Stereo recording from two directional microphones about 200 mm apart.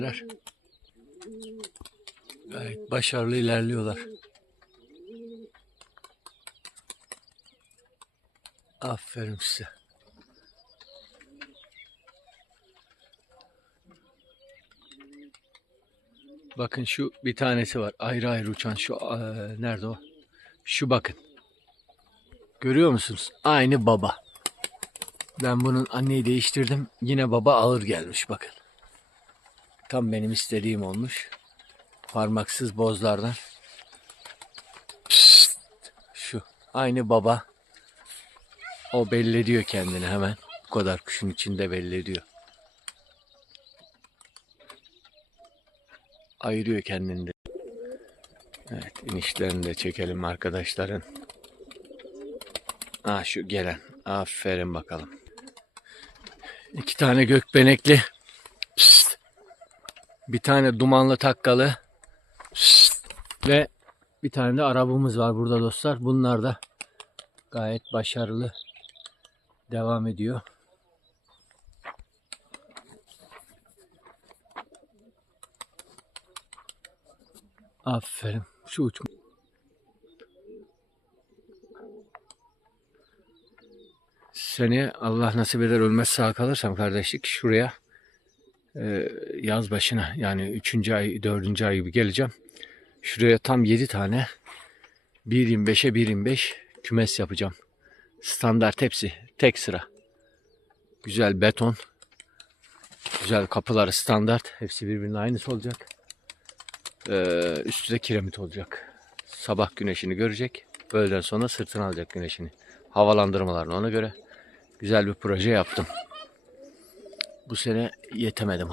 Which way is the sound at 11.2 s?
20° right (ahead or behind).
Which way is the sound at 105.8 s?
45° right (ahead or behind).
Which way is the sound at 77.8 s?
5° left (ahead or behind).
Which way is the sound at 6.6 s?
60° right (ahead or behind).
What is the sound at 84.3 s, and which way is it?
Speech, 5° right (ahead or behind).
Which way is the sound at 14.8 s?
30° right (ahead or behind).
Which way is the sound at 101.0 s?
Centre (ahead or behind).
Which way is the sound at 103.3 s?
Centre (ahead or behind).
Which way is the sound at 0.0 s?
Centre (ahead or behind).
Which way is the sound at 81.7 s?
10° left (ahead or behind).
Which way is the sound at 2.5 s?
Centre (ahead or behind).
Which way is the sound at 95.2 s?
5° right (ahead or behind).